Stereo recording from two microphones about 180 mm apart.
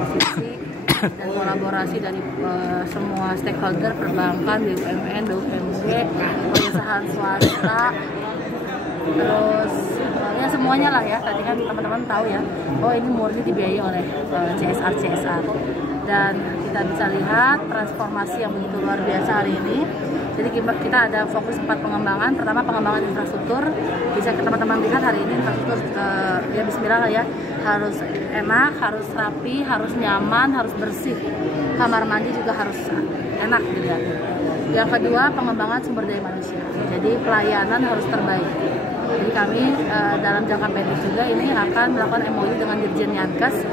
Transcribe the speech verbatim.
visi dan kolaborasi dari uh, semua stakeholder, perbankan, B U M N, B U M G, perusahaan swasta, terus uh, ya semuanya lah ya. Tadi kan teman-teman tahu ya, oh ini murni dibiayai oleh uh, C S R C S R, dan kita bisa lihat transformasi yang begitu luar biasa hari ini. Jadi kita ada fokus empat pengembangan. Pertama, pengembangan infrastruktur. Bisa teman-teman lihat hari ini infrastruktur uh, ya bismillah lah ya, harus enak, harus rapi, harus nyaman, harus bersih. Kamar mandi juga harus enak dilihat. Yang kedua, pengembangan sumber daya manusia. Jadi pelayanan harus terbaik. Jadi kami uh, dalam jangka pendek juga ini akan melakukan M O U dengan Dirjen Yankes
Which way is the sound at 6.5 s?
20° left (ahead or behind).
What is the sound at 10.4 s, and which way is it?
Speech, 15° left (ahead or behind).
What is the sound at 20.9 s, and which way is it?
Speech, 15° left (ahead or behind).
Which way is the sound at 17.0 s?
20° left (ahead or behind).